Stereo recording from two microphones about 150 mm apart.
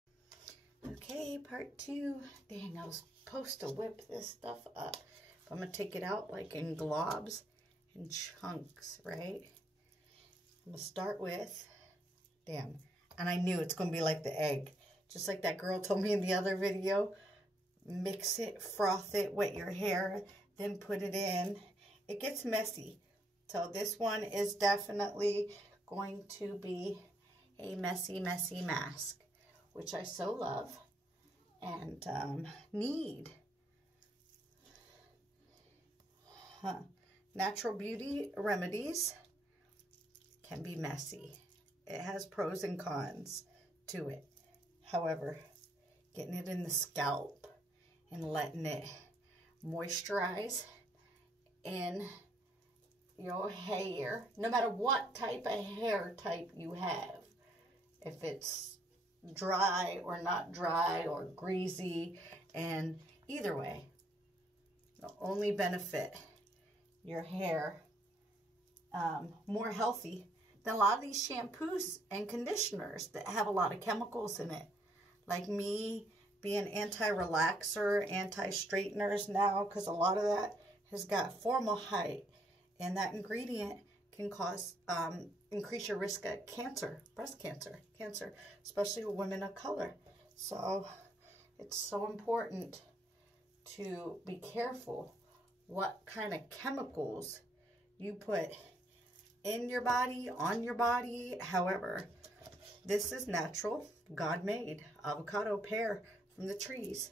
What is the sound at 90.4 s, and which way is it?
Speech, 20° right (ahead or behind).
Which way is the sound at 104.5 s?
20° right (ahead or behind).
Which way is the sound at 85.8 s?
5° right (ahead or behind).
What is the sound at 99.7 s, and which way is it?
Speech, centre (ahead or behind).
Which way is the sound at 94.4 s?
15° right (ahead or behind).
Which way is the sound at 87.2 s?
25° left (ahead or behind).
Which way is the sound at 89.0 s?
Centre (ahead or behind).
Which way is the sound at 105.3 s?
Centre (ahead or behind).